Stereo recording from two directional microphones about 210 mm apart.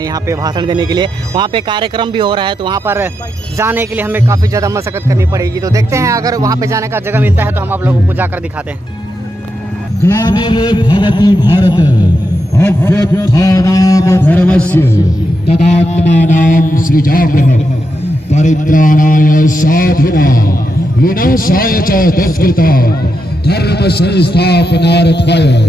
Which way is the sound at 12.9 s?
15° left (ahead or behind).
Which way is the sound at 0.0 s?
15° right (ahead or behind).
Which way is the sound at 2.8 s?
10° right (ahead or behind).